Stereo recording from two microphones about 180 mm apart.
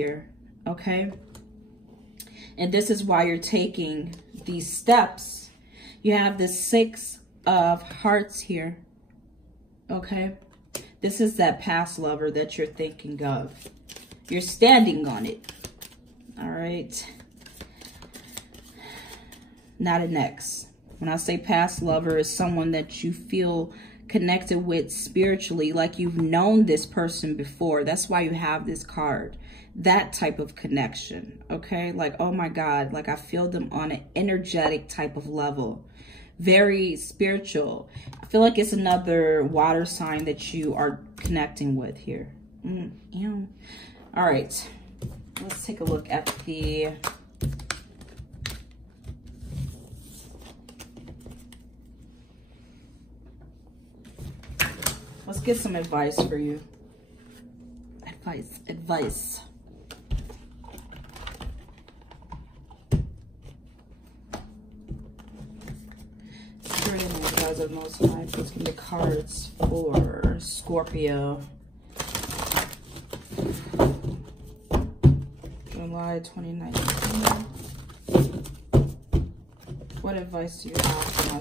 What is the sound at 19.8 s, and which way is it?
Speech, 65° right (ahead or behind).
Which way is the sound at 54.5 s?
15° right (ahead or behind).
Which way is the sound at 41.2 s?
60° right (ahead or behind).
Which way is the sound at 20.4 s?
65° right (ahead or behind).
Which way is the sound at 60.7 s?
40° right (ahead or behind).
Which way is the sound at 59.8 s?
40° right (ahead or behind).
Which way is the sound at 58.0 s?
65° right (ahead or behind).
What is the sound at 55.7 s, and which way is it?
Speech, 60° right (ahead or behind).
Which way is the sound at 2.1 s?
65° right (ahead or behind).